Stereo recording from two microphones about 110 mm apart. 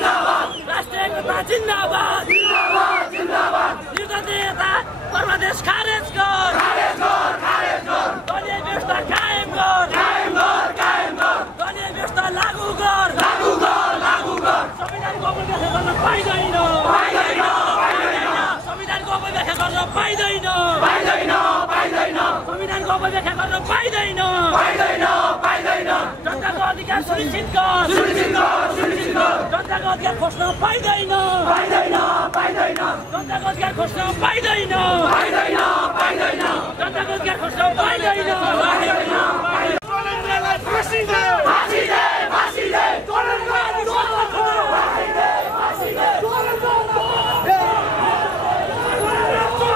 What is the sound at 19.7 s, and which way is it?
Battle cry, 10° right (ahead or behind).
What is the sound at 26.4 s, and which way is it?
Chatter, 15° right (ahead or behind).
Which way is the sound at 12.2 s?
15° right (ahead or behind).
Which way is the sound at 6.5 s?
15° left (ahead or behind).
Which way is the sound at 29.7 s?
20° right (ahead or behind).